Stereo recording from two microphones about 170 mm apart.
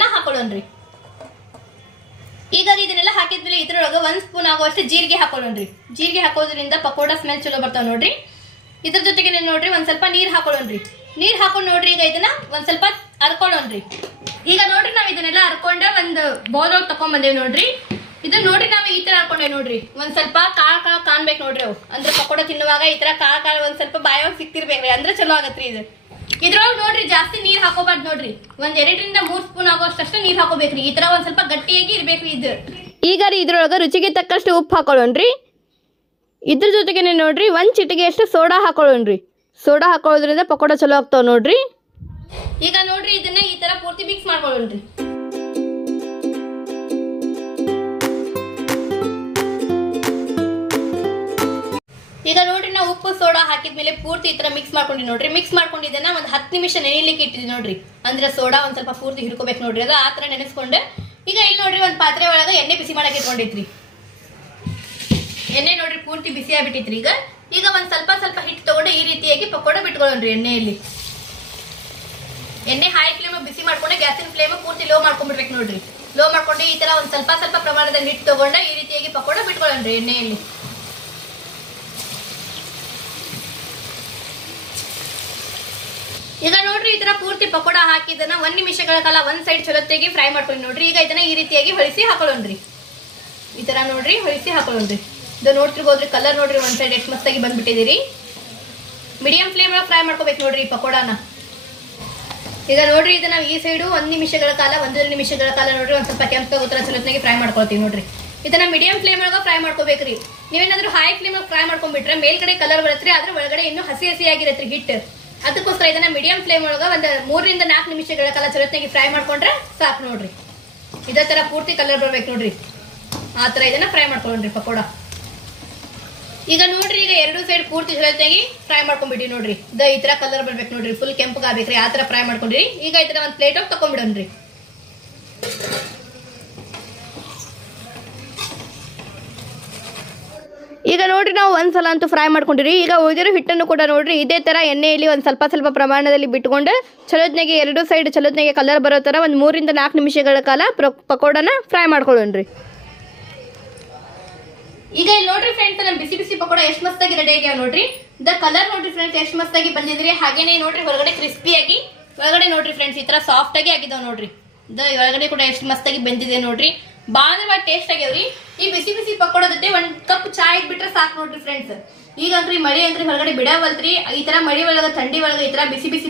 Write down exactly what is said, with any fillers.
ಹಾಕೊಳ್ಳೋಣ್ರಿ. ಈಗ ಇದನ್ನೆಲ್ಲ ಹಾಕಿದ್ಮೇಲೆ ಇದ್ರೊಳಗೆ ಒಂದ್ ಸ್ಪೂನ್ ಆಗುವಷ್ಟು ಜೀರಿಗೆ ಹಾಕೊಳ್ಳೋಣ್ರಿ. ಜೀರಿಗೆ ಹಾಕೋದ್ರಿಂದ ಪಕೋಡ ಸ್ಮೆಲ್ ಚಲೋ ಬರ್ತಾವ ನೋಡ್ರಿ. ಇದ್ರ ಜೊತೆಗೆ ನೋಡ್ರಿ ಒಂದ್ ಸ್ವಲ್ಪ ನೀರ್ ಹಾಕೊಳ್ಳೋಣ್ರಿ. ನೀರ್ ಹಾಕೊಂಡ್ ನೋಡ್ರಿ ಈಗ ಇದನ್ನ ಒಂದ್ ಸ್ವಲ್ಪ ಅರ್ಕೊಳ್ಳೋಣ್ರಿ. ಈಗ ನೋಡ್ರಿ ನಾವ್ ಇದನ್ನೆಲ್ಲ ಅರ್ಕೊಂಡ ಒಂದ್ ಬೌಲ್ ಒಳಗೆ ತಕೊಂಡ್ ಬಂದೇವಿ ನೋಡ್ರಿ. ಇದನ್ನ ನೋಡ್ರಿ ನಾವ್ ಈ ತರ ಹಾಕೊಂಡೆ ನೋಡ್ರಿ. ಒಂದ್ ಸ್ವಲ್ಪ ಕಾಳ ಕಾಳ ಕಾಣ್ಬೇಕು ನೋಡ್ರಿ. ಅವು ಅಂದ್ರೆ ಪಕೋಡ ತಿನ್ನುವಾಗ ಈ ತರ ಕಾಳ ಕಾಳ ಒಂದ್ ಸ್ವಲ್ಪ ಬಾಯೊಳಗೆ ಸಿಕ್ತಿರ್ಬೇಕ್ರಿ, ಅಂದ್ರೆ ಚಲೋ ಆಗತ್ರಿ ಇದು. ಇದ್ರೊಳಗೆ ನೋಡ್ರಿ ಜಾಸ್ತಿ ನೀರ್ ಹಾಕೋಬಾರ್ದು ನೋಡ್ರಿ. ಒಂದ್ ಎರಡರಿಂದ ಮೂರ್ ಸ್ಪೂನ್ ಆಗೋಷ್ಟೇ ನೀರ್ ಹಾಕೋಬೇಕ್ರಿ. ಈ ತರ ಒಂದ್ ಸ್ವಲ್ಪ ಗಟ್ಟಿಯಾಗಿ ಇರ್ಬೇಕ್ರಿ ಇದು. ಈಗ ರೀ ಇದ್ರೊಳಗೆ ರುಚಿಗೆ ತಕ್ಕಷ್ಟು ಉಪ್ಪು ಹಾಕೊಳ್ಳೋಣ್ರಿ. ಇದ್ರ ಜೊತೆಗೆ ನೋಡ್ರಿ ಒಂದ್ ಚಿಟಿಗೆ ಅಷ್ಟು ಸೋಡಾ ಹಾಕೊಳ್ಳೋಣ್ರಿ. ಸೋಡಾ ಹಾಕೊಳ್ಳೋದ್ರಿಂದ ಪಕೋಡ ಚಲೋ ಆಗ್ತಾವ ನೋಡ್ರಿ. ಈಗ ನೋಡ್ರಿ ಇದನ್ನ ಈ ತರ ಪೂರ್ತಿ ಮಿಕ್ಸ್ ಮಾಡ್ಕೊಳ್ಳೋಣ್ರಿ. ಈಗ ನೋಡ್ರಿ ನಾವು ಉಪ್ಪು ಸೋಡಾ ಹಾಕಿದ್ಮೇಲೆ ಪೂರ್ತಿ ಈ ತರ ಮಿಕ್ಸ್ ಮಾಡ್ಕೊಂಡಿ ನೋಡ್ರಿ. ಮಿಕ್ಸ್ ಮಾಡ್ಕೊಂಡಿದ್ದನ್ನ ಒಂದ್ ಹತ್ತು ನಿಮಿಷ ನೆನೆಲಿಕ್ಕೆ ಇಟ್ಟಿದ್ವಿ ನೋಡ್ರಿ. ಅಂದ್ರೆ ಸೋಡಾ ಒಂದ್ ಸ್ವಲ್ಪ ಪೂರ್ತಿ ಹಿಡ್ಕೋಬೇಕು ನೋಡ್ರಿ. ಅದು ಆ ತರ ನೆನೆಸ್ಕೊಂಡೆ. ಈಗ ಇಲ್ಲಿ ನೋಡ್ರಿ ಒಂದ್ ಪಾತ್ರೆ ಒಳಗೆ ಎಣ್ಣೆ ಬಿಸಿ ಮಾಡಕ್ಕೆ ಇಟ್ಕೊಂಡಿದ್ರಿ. ಎಣ್ಣೆ ನೋಡ್ರಿ ಪೂರ್ತಿ ಬಿಸಿ ಆಗ್ಬಿಟ್ಟಿತ್ರಿ. ಈಗ ಈಗ ಒಂದ್ ಸ್ವಲ್ಪ ಸ್ವಲ್ಪ ಹಿಟ್ಟು ತಗೊಂಡು ಈ ರೀತಿಯಾಗಿ ಪಕೋಡ ಬಿಟ್ಕೊಳ್ಳೋಣ್ರಿ ಎಣ್ಣೆಯಲ್ಲಿ. ಎಣ್ಣೆ ಹೈ ಫ್ಲೇಮ್ ಬಿಸಿ ಮಾಡ್ಕೊಂಡೆ ಗ್ಯಾಸಿನ ಫ್ಲೇಮ್ ಪೂರ್ತಿ ಲೋ ಮಾಡ್ಕೊಂಡ್ಬಿಡ್ಬೇಕು ನೋಡ್ರಿ. ಲೋ ಮಾಡ್ಕೊಂಡು ಈ ತರ ಒಂದ್ ಸ್ವಲ್ಪ ಸ್ವಲ್ಪ ಪ್ರಮಾಣದಲ್ಲಿ ಹಿಟ್ಟು ತಗೊಂಡೆ ಈ ರೀತಿಯಾಗಿ ಪಕೋಡ ಬಿಟ್ಕೊಳ್ಳೋಣ್ರಿ ಎಣ್ಣೆಯಲ್ಲಿ. ಈಗ ನೋಡ್ರಿ ಈ ತರ ಪೂರ್ತಿ ಪಕೋಡ ಹಾಕಿದನ್ನ ಒಂದ್ ನಿಮಿಷಗಳ ಕಾಲ ಒಂದ್ ಸೈಡ್ ಚಲೋತ್ತಾಗಿ ಫ್ರೈ ಮಾಡ್ಕೊಂಡು ನೋಡ್ರಿ. ಈಗ ಇದನ್ನ ಈ ರೀತಿಯಾಗಿ ಹೊಳಿಸಿ ಹಾಕೊಳ್ಳೋಣ್ರಿ. ಈ ತರ ನೋಡ್ರಿ ಹೊಳಿಸಿ ಹಾಕೊಳ್ಳೋಣ್ರಿ. ಇದು ನೋಡ್ತಿರ್ಬೋದ್ರಿ ಕಲರ್ ನೋಡ್ರಿ ಒಂದ್ ಸೈಡ್ ಎಷ್ಟು ಮಸ್ತಾಗಿ ಬಂದ್ಬಿಟ್ಟಿದ್ದೀರಿ. ಮೀಡಿಯಂ ಫ್ಲೇಮ್ ಒಳಗೆ ಫ್ರೈ ಮಾಡ್ಕೋಬೇಕು ನೋಡ್ರಿ ಈ ಪಕೋಡಾನ. ಈಗ ನೋಡ್ರಿ ಇದನ್ನ ಈ ಸೈಡು ಒಂದ್ ನಿಮಿಷಗಳ ಕಾಲ ಒಂದೂವರೆ ನಿಮಿಷಗಳ ಕಾಲ ನೋಡ್ರಿ ಒಂದ್ ಸ್ವಲ್ಪ ಕೆಂಪು ಉತ್ತರ ಚಲೋತ್ತಾಗಿ ಫ್ರೈ ಮಾಡ್ಕೊಳ್ತೀವಿ ನೋಡ್ರಿ. ಇದನ್ನ ಮೀಡಿಯಂ ಫ್ಲೇಮ್ ಒಳಗೆ ಫ್ರೈ ಮಾಡ್ಕೋಬೇಕ್ರಿ. ನೀವೇನಾದ್ರೂ ಹೈ ಫ್ಲೇಮ್ ಒಳಗೆ ಫ್ರೈ ಮಾಡ್ಕೊಂಡ್ಬಿಟ್ರೆ ಮೇಲ್ಗಡೆ ಕಲರ್ ಬರತ್ರಿ, ಆದ್ರೆ ಒಳಗಡೆ ಇನ್ನೂ ಹಸಿ ಹಸಿಯಾಗಿರತ್ರಿ ಹಿಟ್ಟು. ಅದಕ್ಕೋಸ್ಕರ ಇದನ್ನ ಮೀಡಿಯಂ ಫ್ಲೇಮ್ ಒಳಗೆ ಒಂದು ಮೂರರಿಂದ ನಾಲ್ಕು ನಿಮಿಷಗಳ ಕಾಲ ಚಲೋತ್ತಾಗಿ ಫ್ರೈ ಮಾಡ್ಕೊಂಡ್ರೆ ಸಾಕು ನೋಡ್ರಿ. ಇದೇ ತರ ಪೂರ್ತಿ ಕಲರ್ ಬರ್ಬೇಕು ನೋಡ್ರಿ. ಆ ತರ ಇದನ್ನ ಫ್ರೈ ಮಾಡ್ಕೊಂಡ್ರಿ ಪಕೋಡ. ಈಗ ನೋಡ್ರಿ ಈಗ ಎರಡು ಸೈಡ್ ಪೂರ್ತಿ ಚಲೋತ್ತಾಗಿ ಫ್ರೈ ಮಾಡ್ಕೊಂಡ್ಬಿಟ್ಟಿ ನೋಡ್ರಿ. ಇದ ಈ ತರ ಕಲರ್ ಬರ್ಬೇಕು ನೋಡ್ರಿ. ಫುಲ್ ಕೆಂಪಗಾಗ್ಬೇಕ್ರಿ. ಆ ತರ ಫ್ರೈ ಮಾಡ್ಕೊಂಡ್ರಿ. ಈಗ ಈ ತರ ಒಂದ್ ಪ್ಲೇಟ್ ಹೋಗಿ ತಕೊಂಡ್ಬಿಡೋಣ್ರಿ. ಈಗ ನೋಡ್ರಿ ನಾವು ಒಂದ್ಸಲ ಅಂತೂ ಫ್ರೈ ಮಾಡ್ಕೊಂಡಿರಿ. ಈಗ ಉಳಿದಿರೋ ಹಿಟ್ಟನ್ನು ಕೂಡ ನೋಡ್ರಿ ಇದೇ ತರ ಎಣ್ಣೆಯಲ್ಲಿ ಒಂದ್ ಸ್ವಲ್ಪ ಸ್ವಲ್ಪ ಪ್ರಮಾಣದಲ್ಲಿ ಬಿಟ್ಕೊಂಡು ಚಲೋತ್ನಾಗೆ ಎರಡು ಸೈಡ್ ಚಲೋತ್ನಾಗೆ ಕಲರ್ ಬರೋ ತರ ಒಂದ್ ಮೂರಿಂದ ನಾಲ್ಕು ನಿಮಿಷಗಳ ಕಾಲ ಪಕೋಡನ ಫ್ರೈ ಮಾಡ್ಕೊಳ್ಳೋಣ್ರಿ. ಈಗ ಇಲ್ಲಿ ನೋಡ್ರಿ ಫ್ರೆಂಡ್ಸ್ ನಮ್ಮ ಬಿಸಿ ಬಿಸಿ ಪಕೋಡ ಎಷ್ಟು ಮಸ್ತಾಗಿ ರೆಡಿ ಆಗ್ಯಾವ ನೋಡ್ರಿ. ದ ಕಲರ್ ನೋಡ್ರಿ ಫ್ರೆಂಡ್ಸ್ ಎಷ್ಟು ಮಸ್ತಾಗಿ ಬಂದಿದ್ರಿ. ಹಾಗೇನೆ ನೋಡ್ರಿ ಹೊರಗಡೆ ಕ್ರಿಸ್ಪಿಯಾಗಿ, ಒಳಗಡೆ ನೋಡ್ರಿ ಫ್ರೆಂಡ್ಸ್ ಈ ತರ ಸಾಫ್ಟ್ ಆಗಿ ಆಗಿದಾವ್ ನೋಡ್ರಿ. ದ ಒಳಗಡೆ ಕೂಡ ಎಷ್ಟು ಮಸ್ತಾಗಿ ಬಂದಿದೆ ನೋಡ್ರಿ. ಬಾಳ ಟೇಸ್ಟ್ ಆಗ್ಯಾವ್ರಿ. ಈ ಬಿಸಿ ಬಿಸಿ ಪಕೋಡ ಜೊತೆ ಒಂದ್ ಕಪ್ ಚಾಯ್ ಇಟ್ಬಿಟ್ರೆ ಸಾಕು ನೋಡ್ರಿ ಫ್ರೆಂಡ್ಸ್. ಈಗ ಅಂಕ್ರಿ ಮಳಿ ಅಂಕ್ರಿ ಹೊರಗಡೆ ಬಿಡವಲ್ರಿ. ಈ ತರ ಮಳಿ ಒಳಗ ಥಂಡಿ ಒಳಗ ಈ ತರ ಬಿಸಿ ಬಿಸಿ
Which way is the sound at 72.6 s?
90° left.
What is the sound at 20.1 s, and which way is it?
A woman's voice, 35° left (ahead or behind).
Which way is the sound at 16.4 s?
10° left (ahead or behind).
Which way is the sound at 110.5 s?
65° left (ahead or behind).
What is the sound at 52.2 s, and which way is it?
A woman's voice, 35° left (ahead or behind).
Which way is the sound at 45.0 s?
5° right (ahead or behind).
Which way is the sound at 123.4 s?
65° left (ahead or behind).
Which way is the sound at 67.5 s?
90° left.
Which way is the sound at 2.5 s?
40° left (ahead or behind).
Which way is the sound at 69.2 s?
85° left.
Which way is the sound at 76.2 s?
75° left (ahead or behind).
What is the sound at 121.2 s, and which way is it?
A woman's voice, 60° left (ahead or behind).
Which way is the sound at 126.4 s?
60° left (ahead or behind).